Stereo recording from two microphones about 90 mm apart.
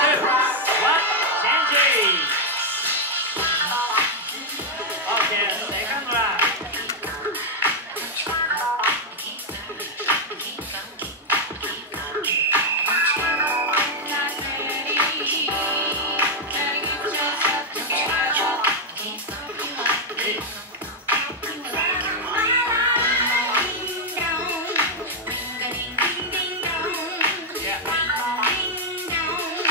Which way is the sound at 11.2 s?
20° right (ahead or behind).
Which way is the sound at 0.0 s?
20° right (ahead or behind).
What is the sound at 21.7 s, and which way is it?
Music, 20° right (ahead or behind).